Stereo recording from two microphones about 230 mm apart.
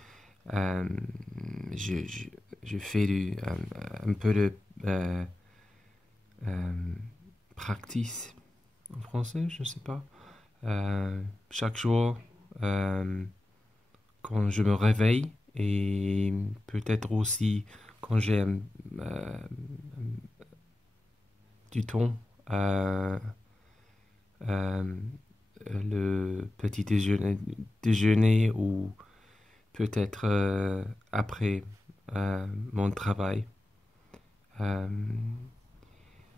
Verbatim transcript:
Euh, je, je, je fais du, un, un peu de euh, euh, practice en français, je ne sais pas. Euh, chaque jour, euh, quand je me réveille, et peut-être aussi quand j'ai euh, du temps, euh, euh, le petit déjeuner, déjeuner ou peut-être euh, après euh, mon travail. Euh,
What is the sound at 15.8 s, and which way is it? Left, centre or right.
Speech, centre.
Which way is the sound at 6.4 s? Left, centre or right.
Centre.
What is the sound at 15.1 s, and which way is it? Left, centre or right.
Speech, right.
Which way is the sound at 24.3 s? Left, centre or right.
Centre.